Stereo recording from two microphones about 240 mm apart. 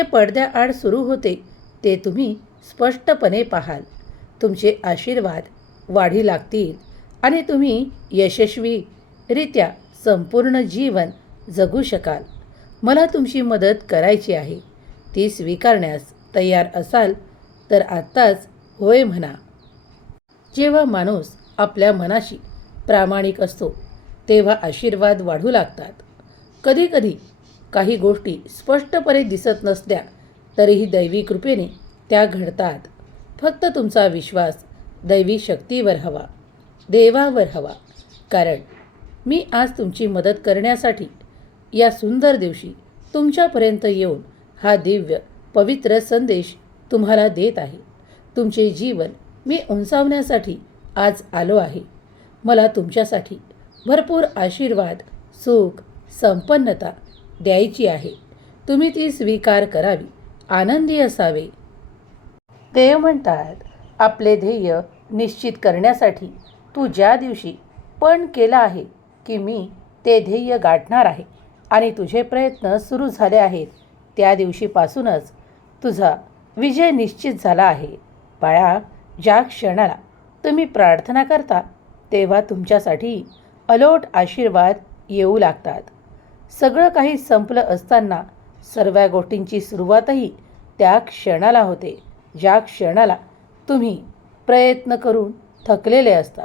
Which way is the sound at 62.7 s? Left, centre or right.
Centre.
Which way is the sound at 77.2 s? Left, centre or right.
Centre.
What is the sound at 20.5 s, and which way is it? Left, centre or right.
A woman's voice, centre.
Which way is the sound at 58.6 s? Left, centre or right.
Centre.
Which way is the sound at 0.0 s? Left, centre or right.
Centre.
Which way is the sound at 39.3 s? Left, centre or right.
Centre.